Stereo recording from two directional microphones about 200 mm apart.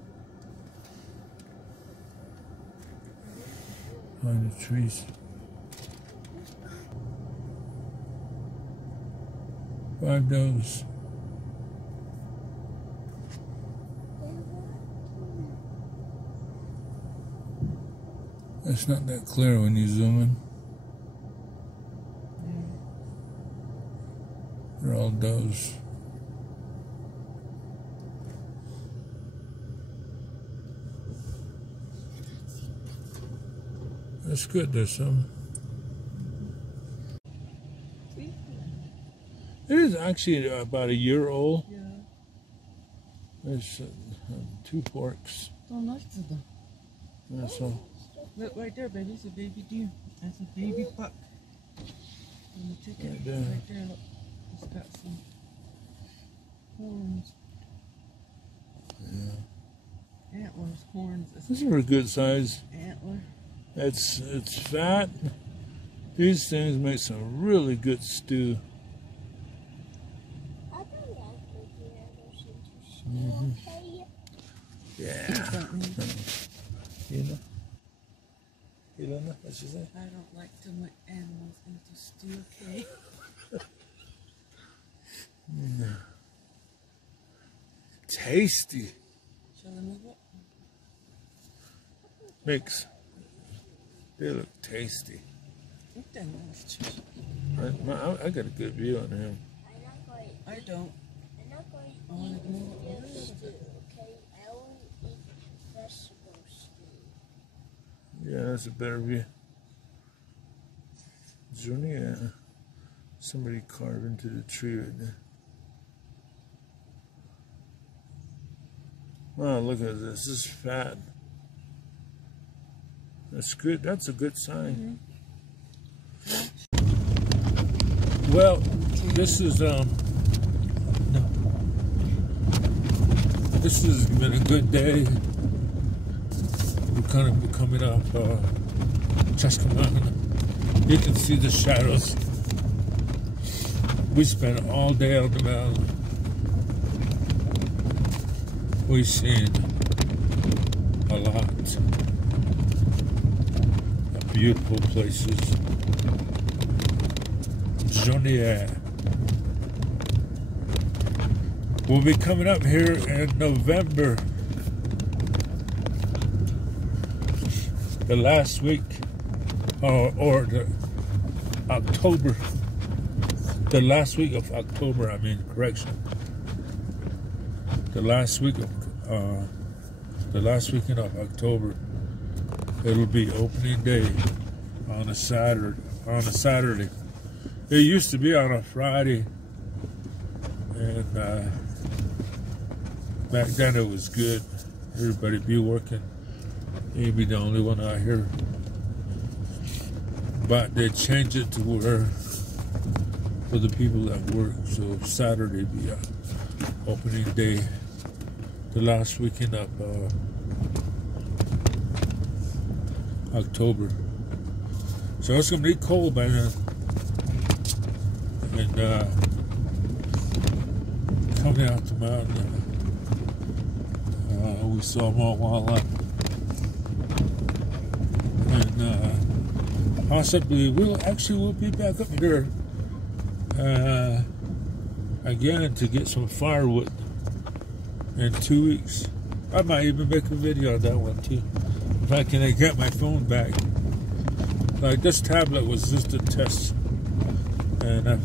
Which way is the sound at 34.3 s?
Centre (ahead or behind).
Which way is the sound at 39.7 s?
15° left (ahead or behind).